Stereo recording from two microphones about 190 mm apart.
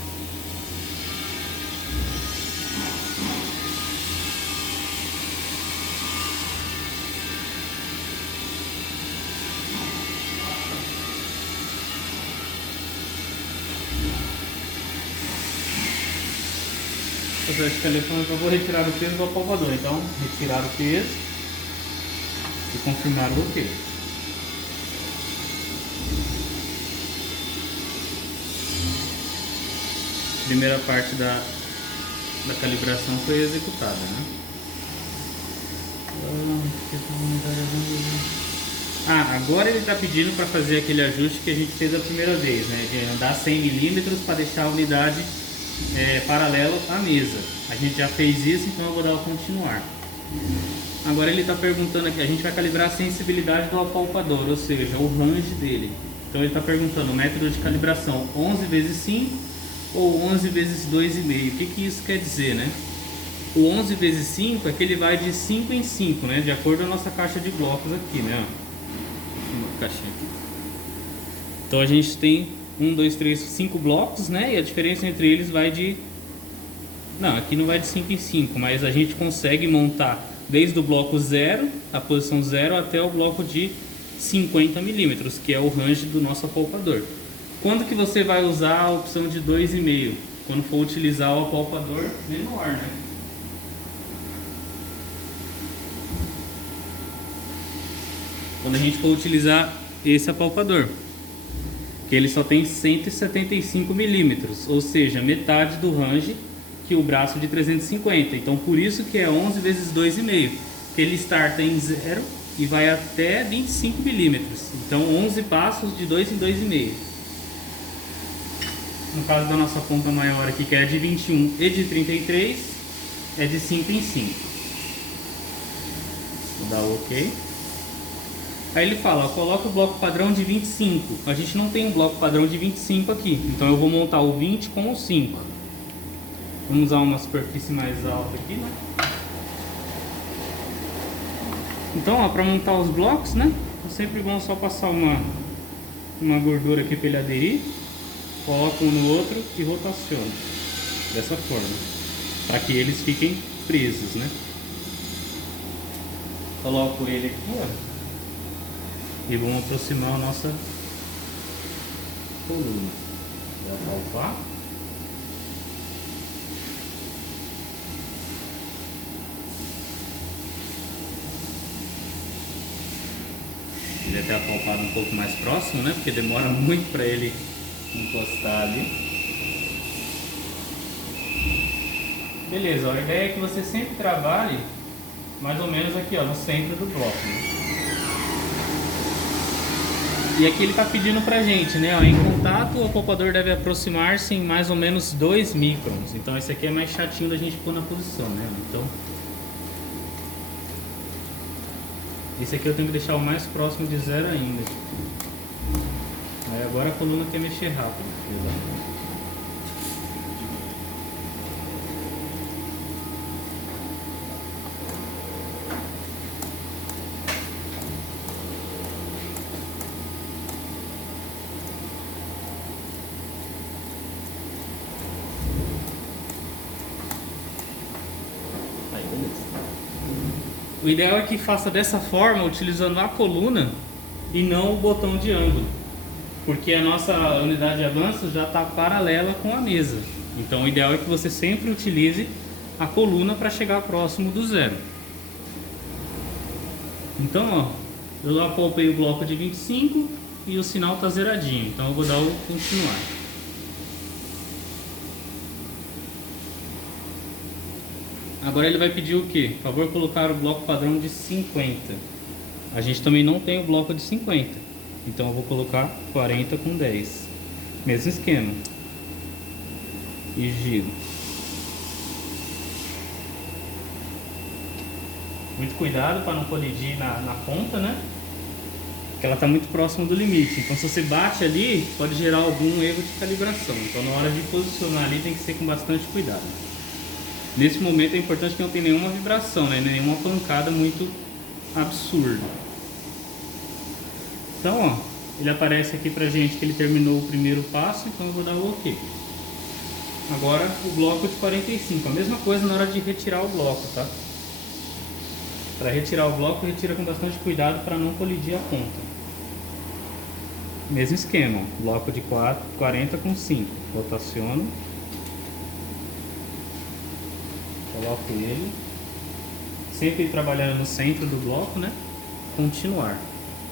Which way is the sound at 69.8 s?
60° left (ahead or behind).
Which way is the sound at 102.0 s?
70° left (ahead or behind).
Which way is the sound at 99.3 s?
60° left (ahead or behind).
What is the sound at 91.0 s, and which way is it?
Speech, 65° left (ahead or behind).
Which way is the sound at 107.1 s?
70° left (ahead or behind).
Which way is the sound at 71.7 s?
50° left (ahead or behind).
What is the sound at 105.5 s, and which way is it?
Speech, 60° left (ahead or behind).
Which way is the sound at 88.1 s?
70° left (ahead or behind).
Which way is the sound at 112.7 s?
70° left (ahead or behind).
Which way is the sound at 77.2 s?
60° left (ahead or behind).